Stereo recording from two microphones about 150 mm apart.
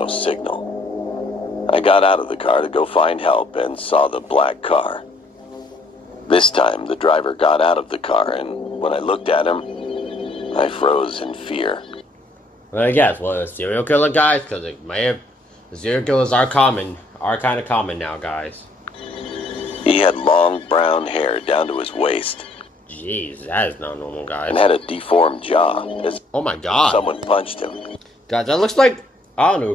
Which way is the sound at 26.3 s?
5° left (ahead or behind).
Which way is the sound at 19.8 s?
35° left (ahead or behind).